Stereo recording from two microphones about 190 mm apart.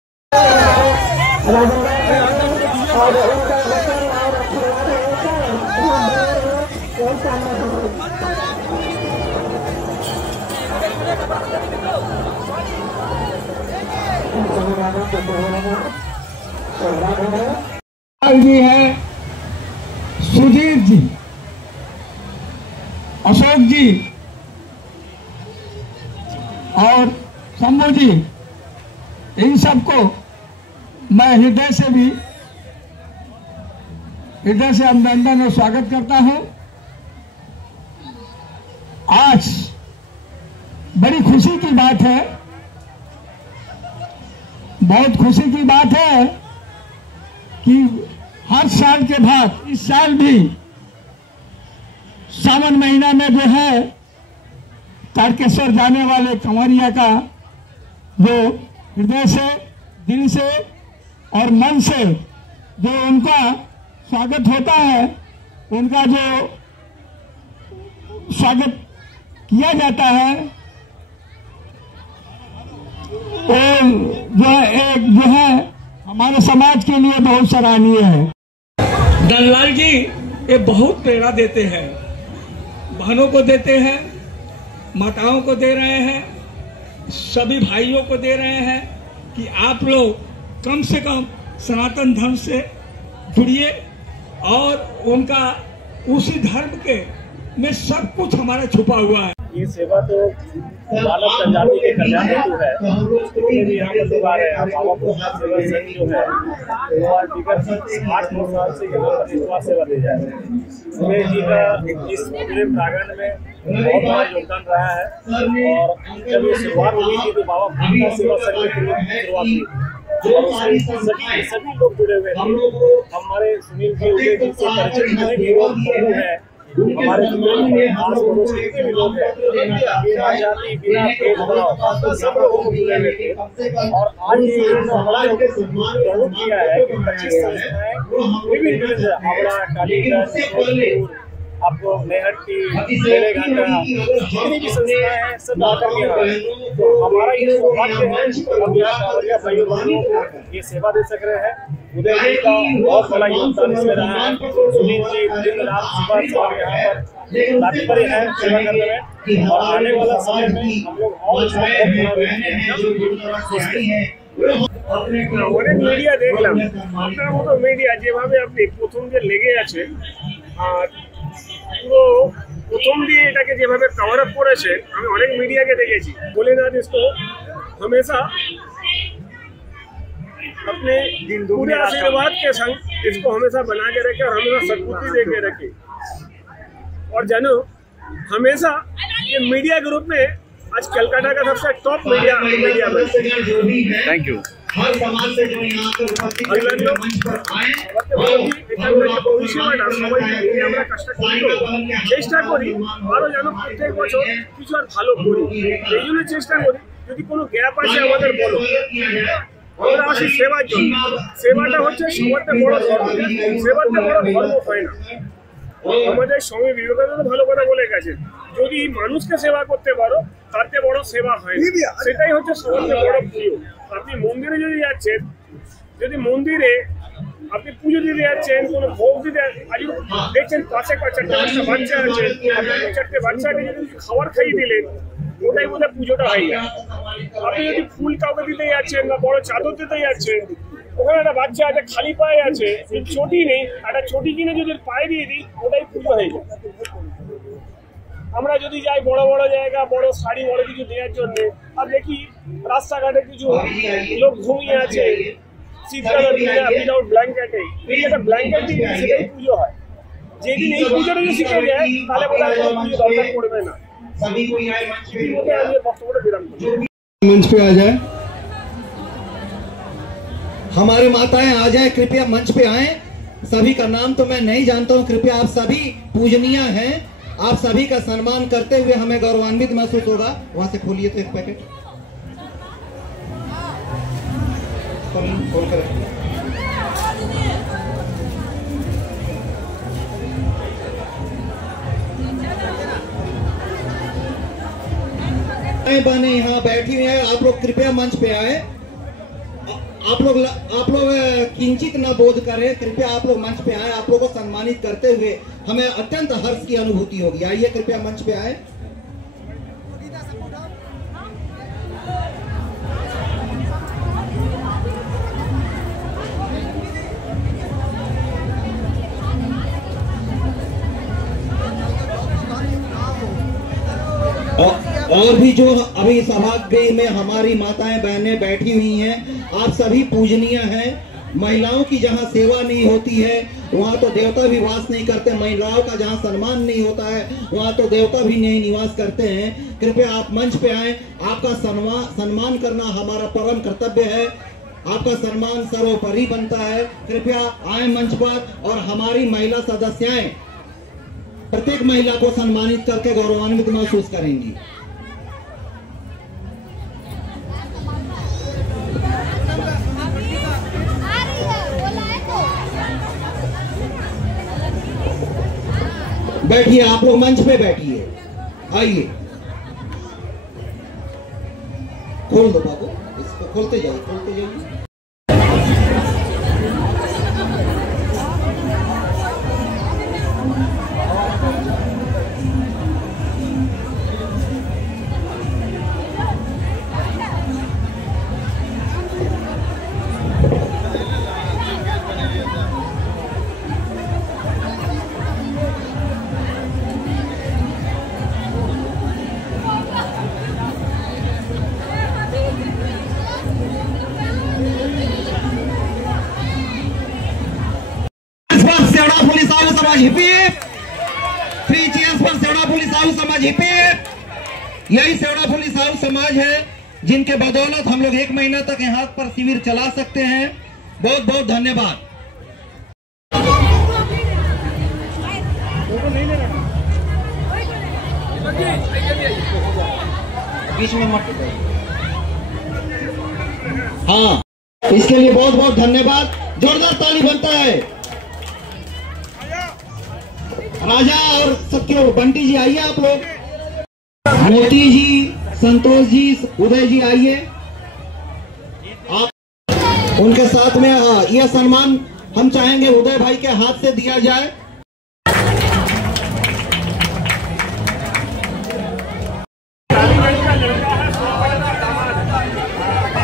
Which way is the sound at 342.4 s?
60° left (ahead or behind).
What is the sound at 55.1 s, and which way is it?
A man's voice, 40° left (ahead or behind).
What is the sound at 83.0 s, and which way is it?
A man's voice, 55° left (ahead or behind).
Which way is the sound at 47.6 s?
55° left (ahead or behind).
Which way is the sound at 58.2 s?
40° left (ahead or behind).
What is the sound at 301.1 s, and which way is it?
Speech, 60° left (ahead or behind).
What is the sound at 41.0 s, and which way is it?
A man's voice, 50° left (ahead or behind).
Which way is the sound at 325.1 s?
60° left (ahead or behind).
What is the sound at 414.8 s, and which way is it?
A man's voice, 60° left (ahead or behind).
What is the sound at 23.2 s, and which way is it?
A man's voice, 55° left (ahead or behind).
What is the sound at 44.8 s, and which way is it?
A man's voice, 55° left (ahead or behind).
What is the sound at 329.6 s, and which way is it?
Speech, 60° left (ahead or behind).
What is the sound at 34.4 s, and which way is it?
A man's voice, 55° left (ahead or behind).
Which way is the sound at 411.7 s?
65° left (ahead or behind).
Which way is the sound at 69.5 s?
40° left (ahead or behind).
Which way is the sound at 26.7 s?
50° left (ahead or behind).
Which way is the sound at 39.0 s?
55° left (ahead or behind).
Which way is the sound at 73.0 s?
45° left (ahead or behind).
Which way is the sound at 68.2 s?
40° left (ahead or behind).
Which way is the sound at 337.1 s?
60° left (ahead or behind).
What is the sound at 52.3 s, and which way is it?
A man's voice, 40° left (ahead or behind).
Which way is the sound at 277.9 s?
60° left (ahead or behind).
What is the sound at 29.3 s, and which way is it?
Speech, 55° left (ahead or behind).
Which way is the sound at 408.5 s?
60° left (ahead or behind).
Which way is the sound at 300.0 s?
65° left (ahead or behind).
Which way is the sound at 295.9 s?
55° left (ahead or behind).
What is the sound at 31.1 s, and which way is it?
A man's voice, 55° left (ahead or behind).